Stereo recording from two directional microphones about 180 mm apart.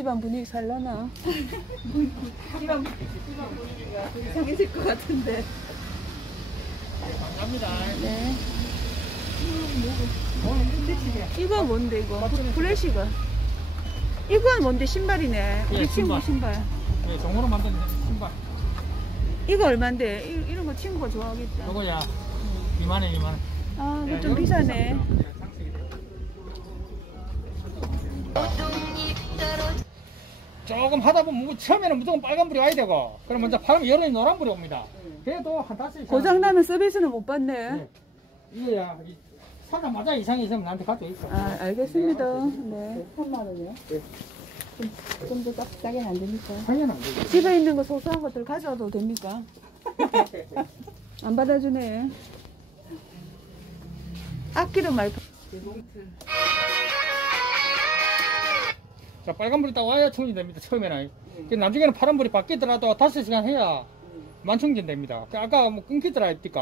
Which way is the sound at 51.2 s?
55° right (ahead or behind).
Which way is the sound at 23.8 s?
Centre (ahead or behind).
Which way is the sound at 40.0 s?
40° left (ahead or behind).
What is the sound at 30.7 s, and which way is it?
Speech, 55° right (ahead or behind).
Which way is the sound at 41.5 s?
5° right (ahead or behind).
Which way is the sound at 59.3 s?
60° right (ahead or behind).